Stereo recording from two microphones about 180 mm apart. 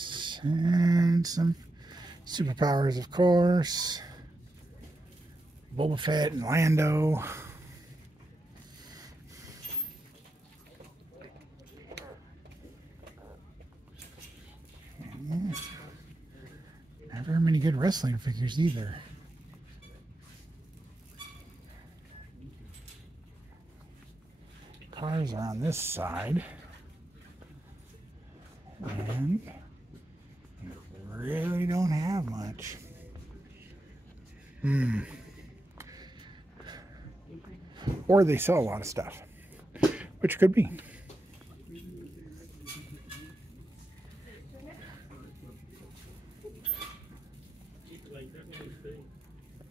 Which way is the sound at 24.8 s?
25° right (ahead or behind).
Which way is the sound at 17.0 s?
20° right (ahead or behind).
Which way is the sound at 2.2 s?
25° right (ahead or behind).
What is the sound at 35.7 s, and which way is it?
Music, 20° right (ahead or behind).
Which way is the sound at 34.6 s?
5° right (ahead or behind).